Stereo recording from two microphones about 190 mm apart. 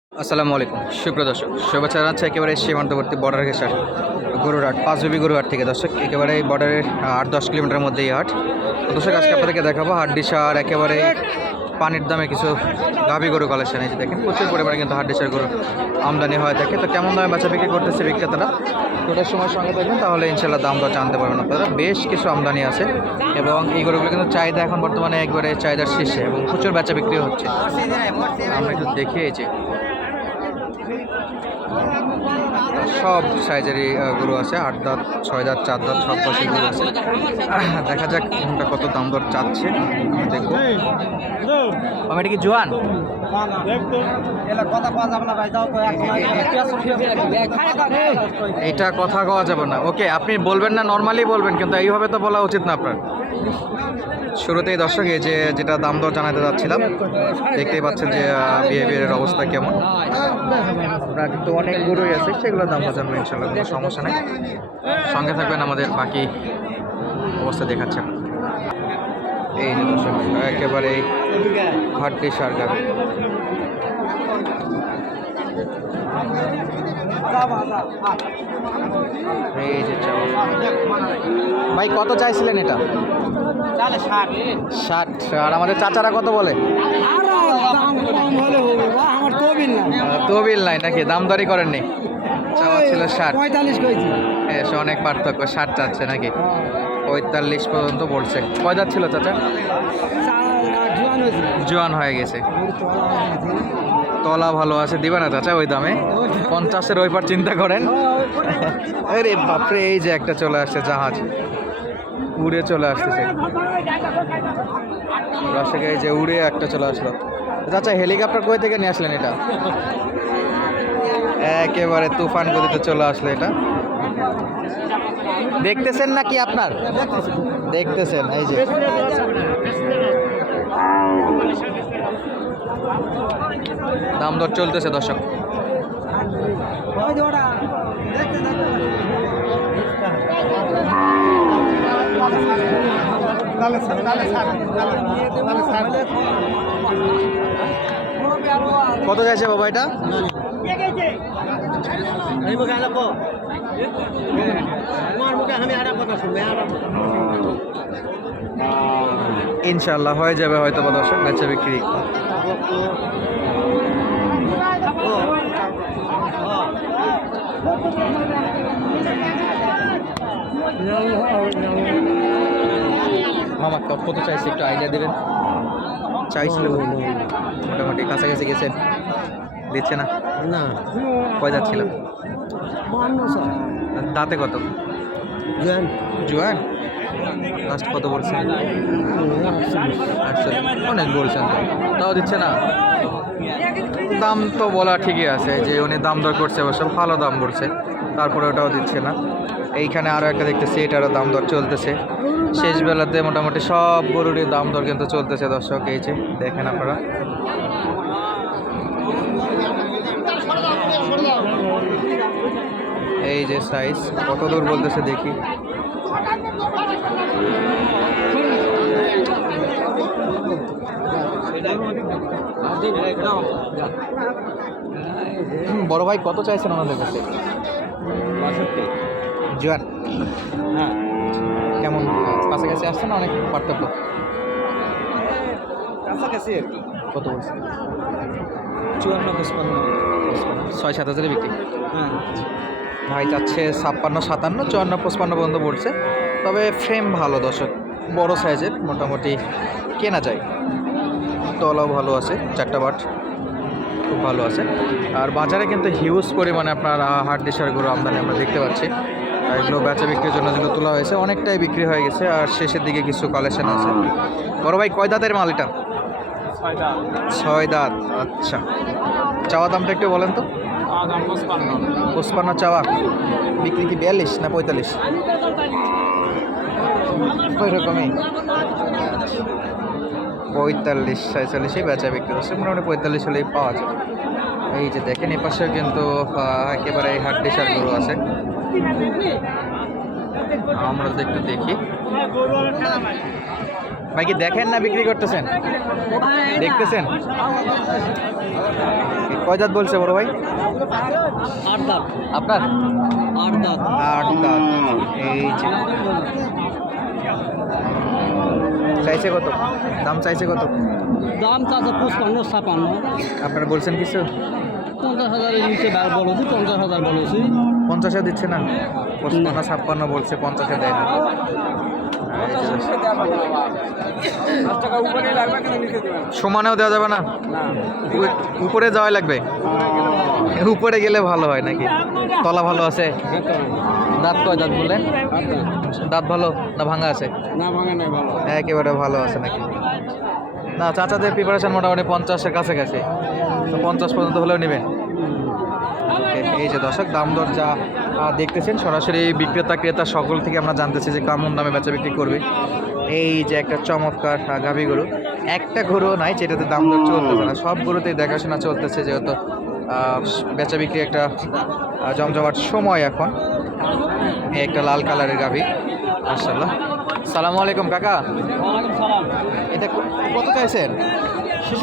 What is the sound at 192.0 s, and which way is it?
Speech, 25° left (ahead or behind).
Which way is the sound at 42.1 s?
10° right (ahead or behind).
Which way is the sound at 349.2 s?
10° left (ahead or behind).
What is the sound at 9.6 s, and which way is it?
Speech, 5° right (ahead or behind).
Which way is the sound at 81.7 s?
20° left (ahead or behind).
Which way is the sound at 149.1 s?
15° left (ahead or behind).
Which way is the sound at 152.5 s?
60° left (ahead or behind).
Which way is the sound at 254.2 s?
5° left (ahead or behind).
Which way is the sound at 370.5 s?
30° right (ahead or behind).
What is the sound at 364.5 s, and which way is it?
A man's voice, centre (ahead or behind).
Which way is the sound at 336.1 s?
5° left (ahead or behind).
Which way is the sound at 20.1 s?
5° right (ahead or behind).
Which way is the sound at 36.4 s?
50° right (ahead or behind).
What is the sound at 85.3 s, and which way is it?
Speech, 5° left (ahead or behind).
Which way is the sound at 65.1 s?
5° left (ahead or behind).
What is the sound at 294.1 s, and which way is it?
Speech, 5° left (ahead or behind).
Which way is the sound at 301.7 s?
45° left (ahead or behind).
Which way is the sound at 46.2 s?
30° right (ahead or behind).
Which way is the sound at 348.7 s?
10° right (ahead or behind).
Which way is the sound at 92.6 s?
50° right (ahead or behind).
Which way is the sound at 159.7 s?
15° left (ahead or behind).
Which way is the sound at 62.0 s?
5° right (ahead or behind).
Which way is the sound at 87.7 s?
50° right (ahead or behind).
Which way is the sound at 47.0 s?
40° right (ahead or behind).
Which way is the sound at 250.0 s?
Centre (ahead or behind).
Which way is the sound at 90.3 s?
5° left (ahead or behind).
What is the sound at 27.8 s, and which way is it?
Speech, 15° left (ahead or behind).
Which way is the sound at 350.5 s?
15° left (ahead or behind).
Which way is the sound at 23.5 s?
10° left (ahead or behind).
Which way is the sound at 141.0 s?
10° right (ahead or behind).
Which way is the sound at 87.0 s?
50° right (ahead or behind).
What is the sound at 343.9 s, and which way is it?
Speech, 5° right (ahead or behind).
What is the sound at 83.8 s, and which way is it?
Speech, 15° right (ahead or behind).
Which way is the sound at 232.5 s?
25° right (ahead or behind).